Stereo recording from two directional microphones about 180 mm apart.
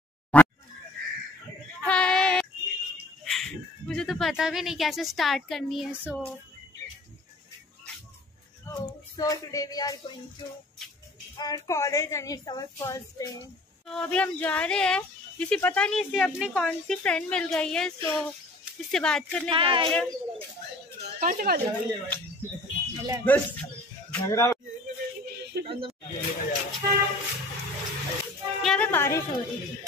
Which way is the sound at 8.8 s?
20° left (ahead or behind).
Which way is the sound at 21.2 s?
50° right (ahead or behind).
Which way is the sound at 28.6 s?
5° left (ahead or behind).